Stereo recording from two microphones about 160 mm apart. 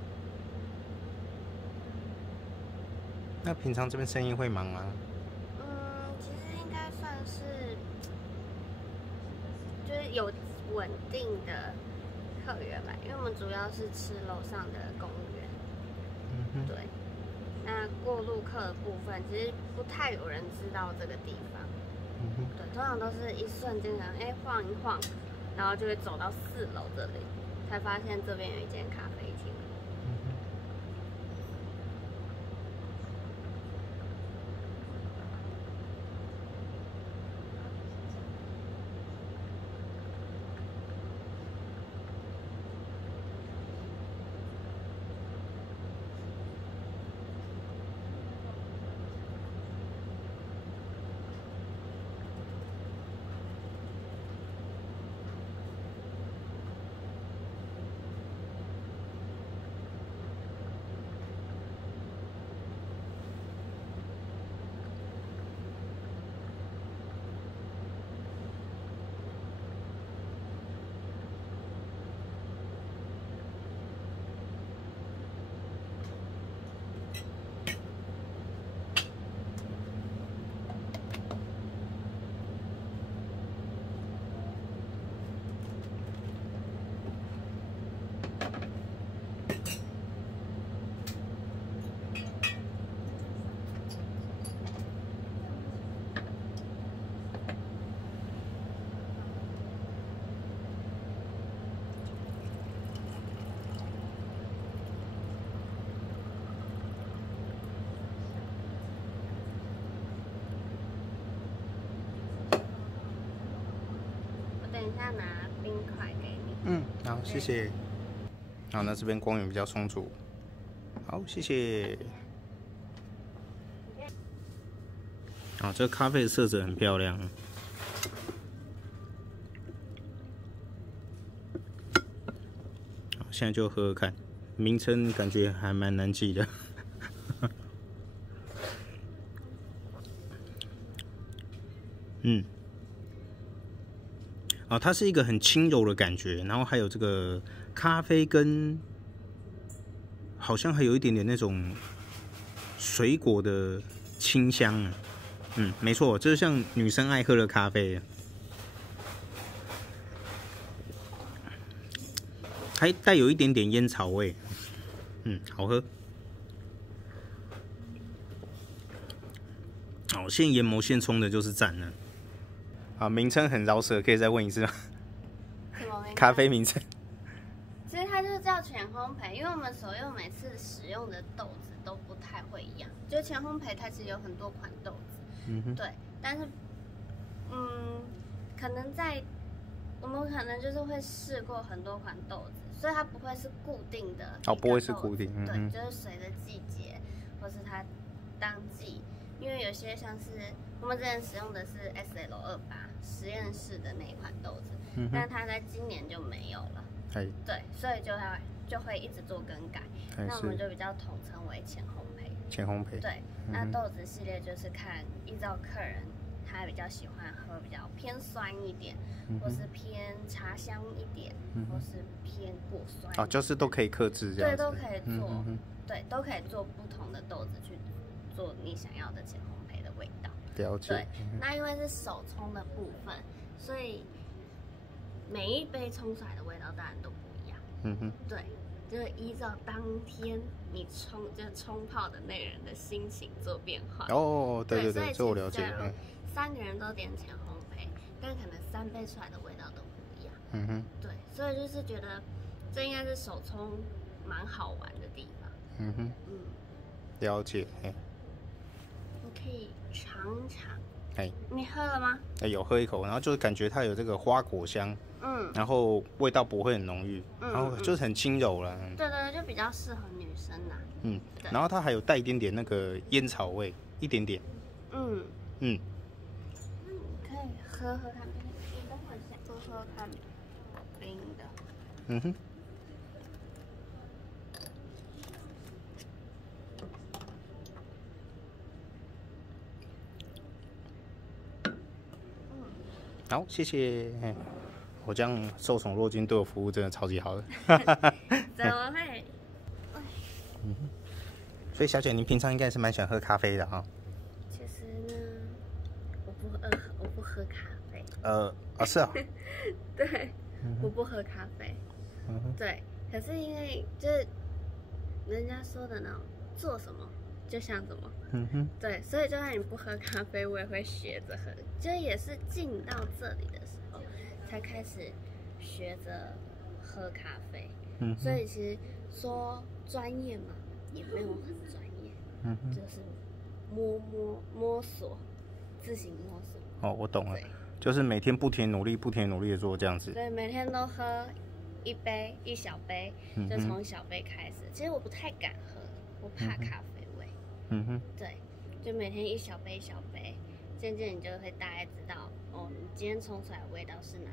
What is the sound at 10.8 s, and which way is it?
Speech, 10° left (ahead or behind).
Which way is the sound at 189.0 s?
Centre (ahead or behind).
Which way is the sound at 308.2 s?
25° right (ahead or behind).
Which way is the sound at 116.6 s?
Centre (ahead or behind).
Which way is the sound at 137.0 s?
10° right (ahead or behind).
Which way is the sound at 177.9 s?
10° left (ahead or behind).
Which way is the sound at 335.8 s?
5° right (ahead or behind).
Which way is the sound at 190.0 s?
Centre (ahead or behind).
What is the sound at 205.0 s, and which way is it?
Speech, 10° right (ahead or behind).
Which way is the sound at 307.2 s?
10° right (ahead or behind).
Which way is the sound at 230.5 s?
5° right (ahead or behind).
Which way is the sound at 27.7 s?
10° left (ahead or behind).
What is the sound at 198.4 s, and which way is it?
A woman's voice, centre (ahead or behind).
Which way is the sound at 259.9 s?
Centre (ahead or behind).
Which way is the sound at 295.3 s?
20° right (ahead or behind).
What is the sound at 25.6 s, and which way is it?
Speech, 5° left (ahead or behind).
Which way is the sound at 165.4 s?
Centre (ahead or behind).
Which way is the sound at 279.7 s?
10° left (ahead or behind).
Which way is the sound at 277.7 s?
5° right (ahead or behind).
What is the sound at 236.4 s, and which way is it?
Music, 5° right (ahead or behind).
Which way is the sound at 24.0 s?
10° left (ahead or behind).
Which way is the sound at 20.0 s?
5° left (ahead or behind).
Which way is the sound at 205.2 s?
Centre (ahead or behind).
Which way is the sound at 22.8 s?
5° left (ahead or behind).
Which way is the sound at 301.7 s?
20° right (ahead or behind).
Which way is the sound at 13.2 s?
5° left (ahead or behind).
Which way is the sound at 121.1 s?
Centre (ahead or behind).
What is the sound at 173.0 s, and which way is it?
A woman's voice, centre (ahead or behind).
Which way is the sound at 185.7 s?
5° left (ahead or behind).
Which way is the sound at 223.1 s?
10° right (ahead or behind).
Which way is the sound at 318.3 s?
20° right (ahead or behind).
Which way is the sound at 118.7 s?
Centre (ahead or behind).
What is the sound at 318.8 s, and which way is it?
Speech, 5° right (ahead or behind).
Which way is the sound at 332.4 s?
10° right (ahead or behind).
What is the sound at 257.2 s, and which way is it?
Speech, centre (ahead or behind).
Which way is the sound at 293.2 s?
5° left (ahead or behind).